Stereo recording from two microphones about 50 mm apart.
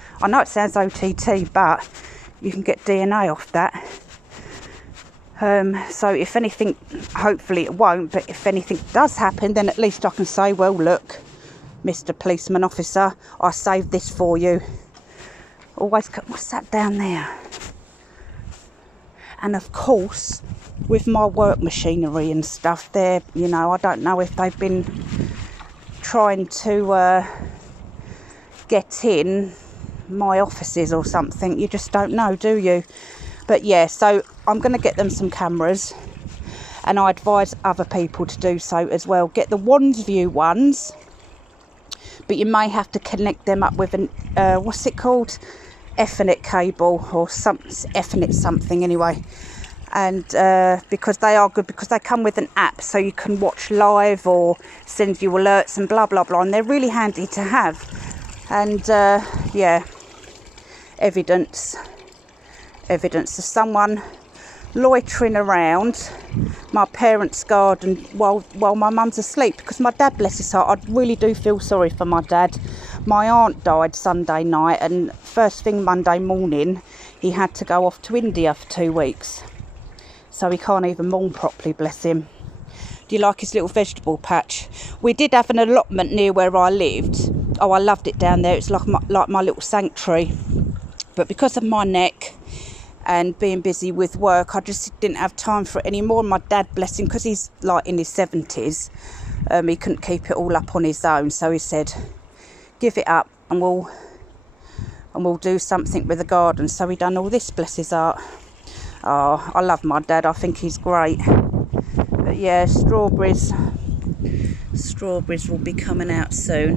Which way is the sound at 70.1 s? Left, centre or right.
Centre.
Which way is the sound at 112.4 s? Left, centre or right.
Centre.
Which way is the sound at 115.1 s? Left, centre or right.
Centre.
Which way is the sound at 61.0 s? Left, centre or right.
Centre.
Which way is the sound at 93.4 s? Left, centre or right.
Centre.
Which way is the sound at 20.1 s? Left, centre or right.
Centre.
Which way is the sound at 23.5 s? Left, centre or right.
Centre.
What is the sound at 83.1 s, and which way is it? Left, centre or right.
Speech, centre.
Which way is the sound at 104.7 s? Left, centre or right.
Centre.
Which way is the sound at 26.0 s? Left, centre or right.
Centre.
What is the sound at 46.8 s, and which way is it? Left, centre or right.
Speech, centre.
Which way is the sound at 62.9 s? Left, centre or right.
Centre.